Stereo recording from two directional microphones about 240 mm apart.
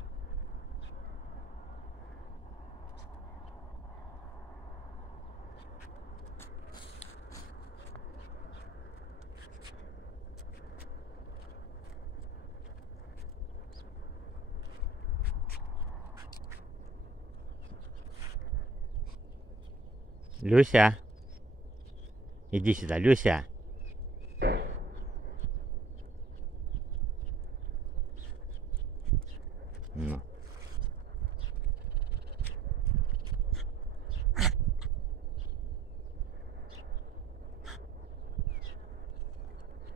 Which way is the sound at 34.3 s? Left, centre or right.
Centre.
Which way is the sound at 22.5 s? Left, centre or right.
Centre.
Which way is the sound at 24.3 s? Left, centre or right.
Right.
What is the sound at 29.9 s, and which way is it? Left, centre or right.
Speech, centre.